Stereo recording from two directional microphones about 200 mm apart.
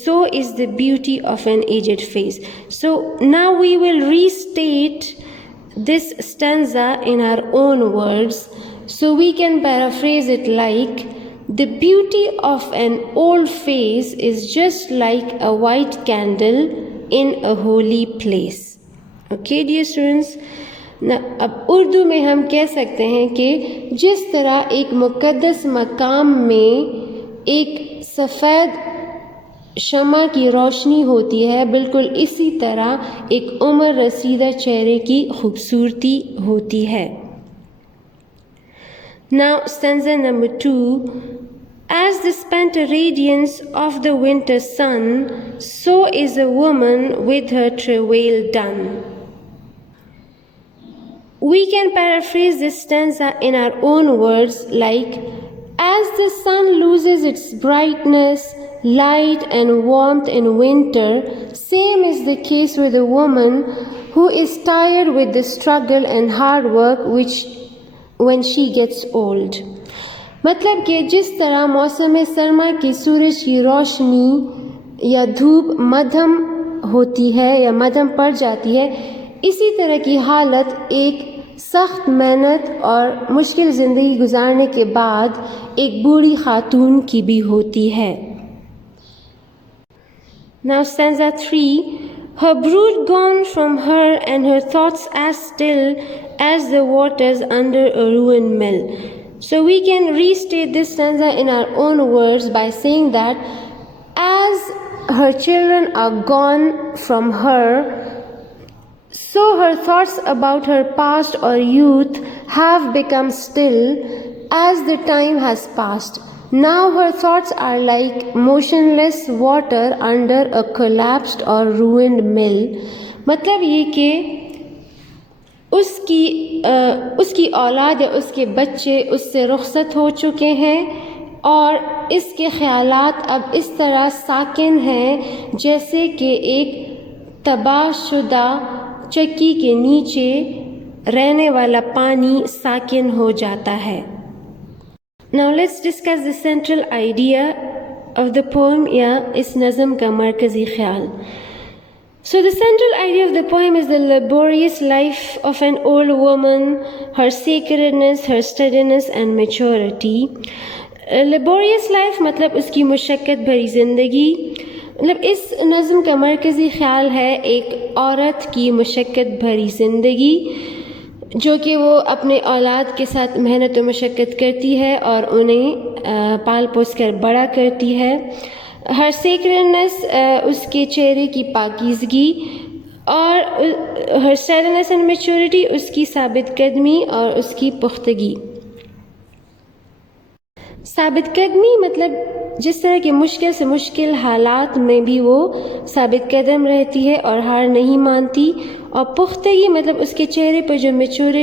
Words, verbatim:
So is the beauty of an aged face. So now we will restate this stanza in our own words. So we can paraphrase it like, the beauty of an old face is just like a white candle in a holy place. Okay dear students. ना अब उर्दू में हम कह सकते हैं कि जिस तरह एक मुक़द्दस मकाम में एक सफ़ेद शमा की रोशनी होती है, बिल्कुल इसी तरह एक उम्र रसीदा चेहरे की खूबसूरती होती है. Now stanza number two. As the spent radiance of the winter sun, so is a woman with her travail done. We can paraphrase this stanza in our own words like, as the sun loses its brightness, light and warmth in winter, same is the case with a woman who is tired with the struggle and hard work which when she gets old. मतलब कि जिस तरह मौसम सरमा की सूरज की रोशनी या धूप मध्यम होती है या मध्यम पड़ जाती है, इसी तरह की हालत एक सख्त मेहनत और मुश्किल ज़िंदगी गुजारने के बाद एक बूढ़ी खातून की भी होती है. Now stanza three. Her brood gone from her and her thoughts as still as the waters under a ruined mill. So we can restate this stanza in our own words by saying that as her children are gone from her, so her thoughts about her past or youth have become still as the time has passed. Now her thoughts are like motionless water under a collapsed or ruined mill. मतलब ये कि उसकी आ, उसकी औलाद या उसके बच्चे उससे रुखसत हो चुके हैं और इसके ख्यालात अब इस तरह साकिन हैं जैसे कि एक तबाहशुदा चक्की के नीचे रहने वाला पानी साकिन हो जाता है. Now let's discuss the central idea of the poem या इस नज़म का मरकज़ी ख्याल. So the central idea of the poem is the laborious life of an old woman, her sacredness, her steadiness and maturity. uh, laborious life मतलब उसकी मुशक्क़त भरी ज़िंदगी. मतलब इस नज़म का मरकज़ी ख्याल है एक औरत की मुशक्क़त भरी ज़िंदगी जो कि वो अपने औलाद के साथ मेहनत और मशक्क़त करती है और उन्हें पाल पोस कर बड़ा करती है. हर सेक्रेडनेस उसके चेहरे की पाकीज़गी और हर स्टेडनेस एंड मैच्योरिटी उसकी साबित कदमी और उसकी पुख्तगी. साबित कदमी मतलब जिस तरह के मुश्किल से मुश्किल हालात में भी वो साबित कदम रहती है और हार नहीं मानती. और पुख्तगी मतलब उसके चेहरे पर जो मैच्योरिटी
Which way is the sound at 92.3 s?
30° right (ahead or behind).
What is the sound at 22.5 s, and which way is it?
A woman's voice, 30° right (ahead or behind).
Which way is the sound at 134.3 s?
25° right (ahead or behind).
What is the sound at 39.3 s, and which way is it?
A woman's voice, 35° right (ahead or behind).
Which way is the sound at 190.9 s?
30° right (ahead or behind).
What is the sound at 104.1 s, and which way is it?
A woman's voice, 25° right (ahead or behind).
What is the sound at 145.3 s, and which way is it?
A woman's voice, 35° right (ahead or behind).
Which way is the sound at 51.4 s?
35° right (ahead or behind).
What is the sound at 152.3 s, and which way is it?
A woman's voice, 30° right (ahead or behind).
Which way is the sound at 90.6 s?
30° right (ahead or behind).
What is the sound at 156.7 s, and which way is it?
A woman's voice, 30° right (ahead or behind).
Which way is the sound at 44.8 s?
35° right (ahead or behind).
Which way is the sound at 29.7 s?
25° right (ahead or behind).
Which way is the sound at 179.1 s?
25° right (ahead or behind).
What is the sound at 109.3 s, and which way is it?
A woman's voice, 10° right (ahead or behind).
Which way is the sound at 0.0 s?
35° right (ahead or behind).